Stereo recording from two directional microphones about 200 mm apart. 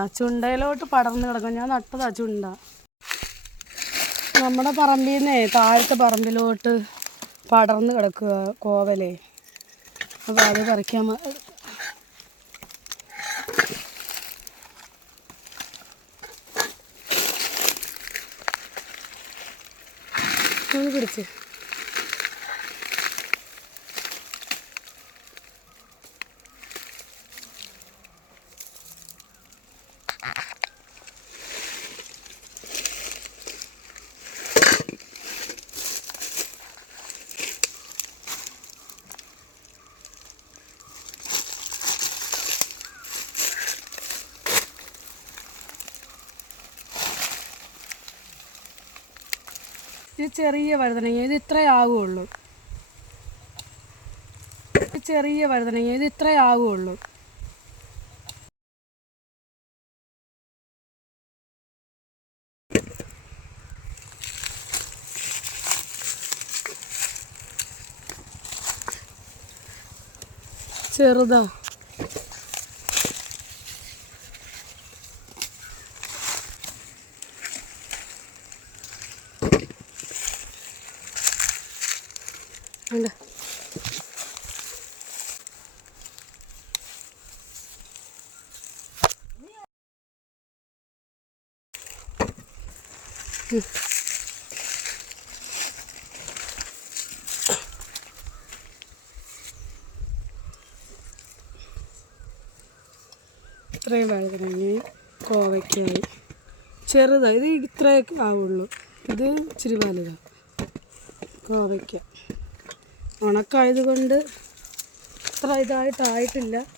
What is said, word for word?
ചുണ്ടയിലോട്ട് പടർന്ന് കിടക്കും. ഞാൻ നട്ടതാ ചുണ്ട. നമ്മുടെ പറമ്പിൽ നിന്നേ താഴത്തെ പറമ്പിലോട്ട് പടർന്ന് കിടക്കുക കോവലേ. അപ്പോൾ അത് പറിക്കാൻ പിടിച്ച് ഇത് ചെറിയ വഴുതനങ്ങ. ഇത് ഇത്രേ ആവുകയുള്ളൂ. ചെറിയ വഴുതനങ്ങ. ഇത് ഇത്രേ ആവുകയുള്ളൂ. ചെറുതാ. ഉണ്ട് ഇത്രയും വഴുതനങ്ങയും കോവയ്ക്കായി. ചെറുതാണ്. ഇത് ഇത്രയൊക്കെ ആവുള്ളൂ. ഇത് ഇച്ചിരി വലുതാണ്. കോവയ്ക്ക ഉണക്കായത് കൊണ്ട് ഇത്ര ഇതായിട്ടായിട്ടില്ല.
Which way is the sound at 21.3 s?
55° left (ahead or behind).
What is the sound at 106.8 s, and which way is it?
Speech, 60° right (ahead or behind).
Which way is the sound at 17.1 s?
30° left (ahead or behind).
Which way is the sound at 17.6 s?
35° left (ahead or behind).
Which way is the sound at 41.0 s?
25° left (ahead or behind).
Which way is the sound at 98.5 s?
45° left (ahead or behind).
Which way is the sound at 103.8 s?
60° right (ahead or behind).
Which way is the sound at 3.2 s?
55° left (ahead or behind).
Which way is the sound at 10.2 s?
40° right (ahead or behind).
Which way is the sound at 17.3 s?
45° left (ahead or behind).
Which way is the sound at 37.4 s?
40° left (ahead or behind).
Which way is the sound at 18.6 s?
45° left (ahead or behind).